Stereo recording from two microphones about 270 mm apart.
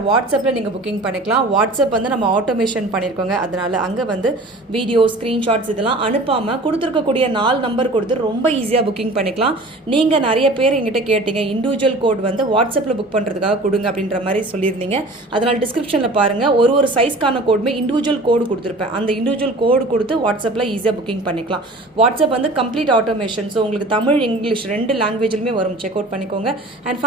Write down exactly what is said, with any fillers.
வாட்ஸ்அப்பில் நீங்கள் புக்கிங் பண்ணிக்கலாம். வாட்ஸ்அப் வந்து நம்ம ஆட்டோமேஷன் பண்ணியிருக்கோங்க, அதனால் அங்கே வந்து வீடியோ ஸ்க்ரீன்ஷாட்ஸ் இதெல்லாம் அனுப்பாமல் கொடுத்துருக்கக்கூடிய நாலு நம்பர் கொடுத்து ரொம்ப ஈஸியாக புக்கிங் பண்ணிக்கலாம். நீங்கள் நிறைய பேர் எங்கிட்ட கேட்டீங்க இண்டிவிஜுவல் கோட் வந்து வாட்ஸ்அப்பில் புக் பண்ணுறதுக்காக கொடுங்க அப்படின்ற மாதிரி சொல்லியிருந்தீங்க. அதனால் டிஸ்கிரிப்ஷனில் பாருங்கள், ஒரு ஒரு சைஸ்க்கான கோடுமே இண்டிவிஜுவல் கோடு கொடுத்துருப்பேன். அந்த இண்டிவிஜுவல் கோடு கொடுத்து வாட்ஸ்அப்பில் ஈஸியாக புக்கிங் பண்ணிக்கலாம். வாட்ஸ்அப் வந்து கம்ப்ளீட் ஆட்டோமேஷன். ஸோ உங்களுக்கு தமிழ் இங்கிலீஷ் ரெண்டு லாங்குவேஜ்லையுமே வரும். செக் அவுட் பண்ணிக்கோங்க. அண்ட்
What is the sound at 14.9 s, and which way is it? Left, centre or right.
A woman's voice, centre.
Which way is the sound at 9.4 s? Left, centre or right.
Centre.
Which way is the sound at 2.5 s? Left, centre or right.
Centre.